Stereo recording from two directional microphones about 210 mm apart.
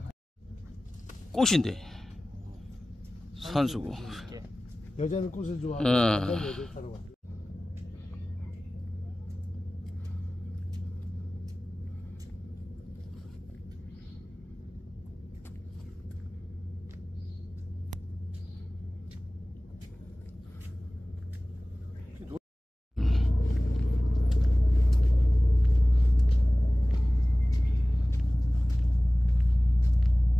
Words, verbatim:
꽃인데 산수고. 여자는 꽃을 좋아하고 남자는 여자를 타러 와.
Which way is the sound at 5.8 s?
5° left (ahead or behind).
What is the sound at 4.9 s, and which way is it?
A man's voice, 35° left (ahead or behind).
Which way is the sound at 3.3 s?
Centre (ahead or behind).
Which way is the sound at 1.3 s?
Centre (ahead or behind).